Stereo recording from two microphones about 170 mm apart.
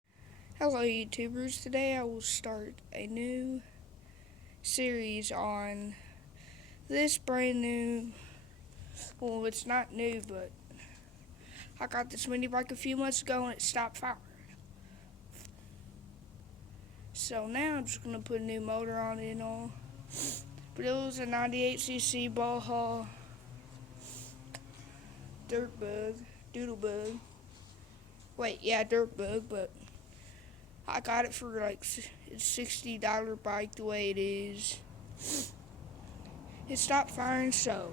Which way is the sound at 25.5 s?
50° right (ahead or behind).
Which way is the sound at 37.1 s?
10° right (ahead or behind).